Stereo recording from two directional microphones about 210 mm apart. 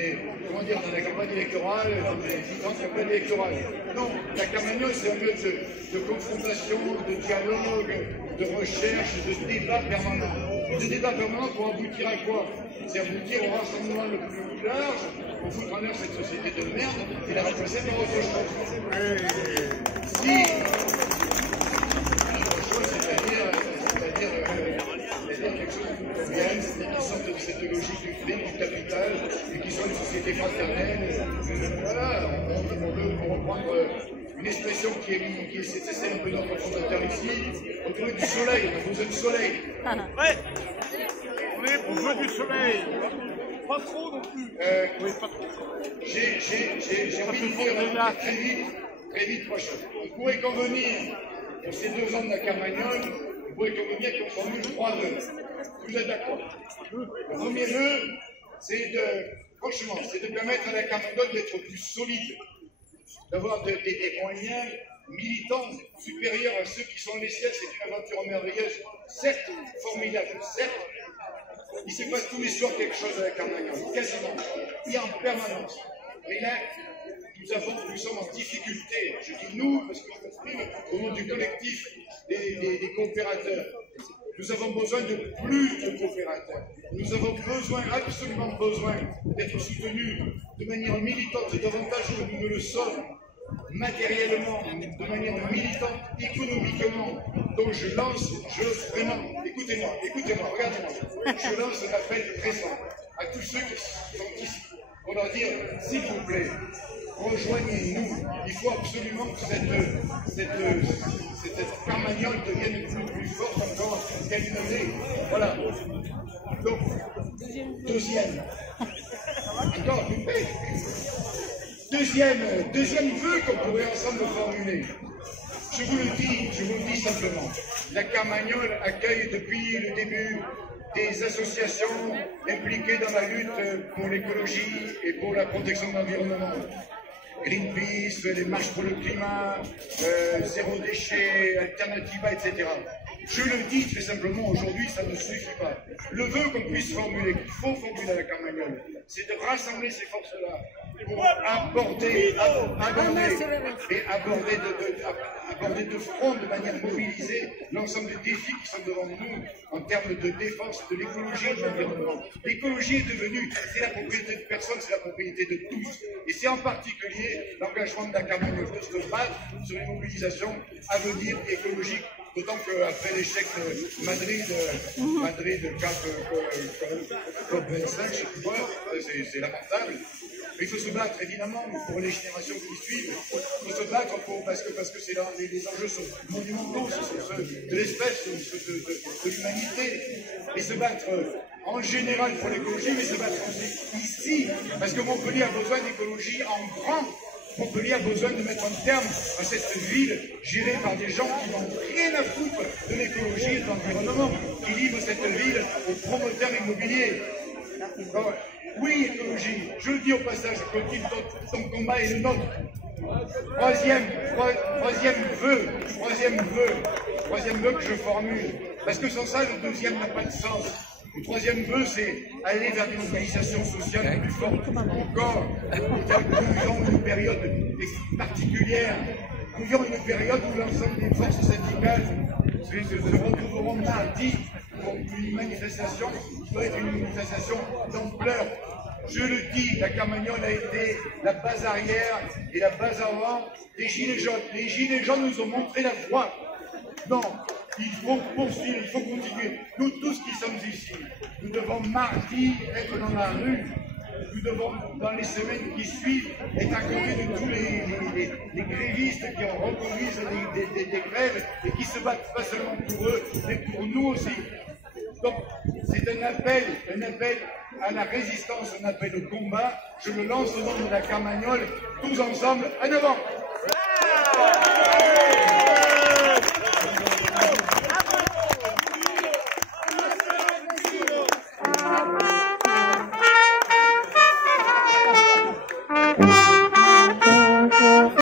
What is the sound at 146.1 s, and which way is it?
Speech, 55° left (ahead or behind).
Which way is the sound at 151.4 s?
55° left (ahead or behind).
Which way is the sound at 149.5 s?
55° left (ahead or behind).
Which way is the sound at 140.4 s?
55° left (ahead or behind).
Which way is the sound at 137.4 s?
55° left (ahead or behind).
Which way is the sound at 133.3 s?
55° left (ahead or behind).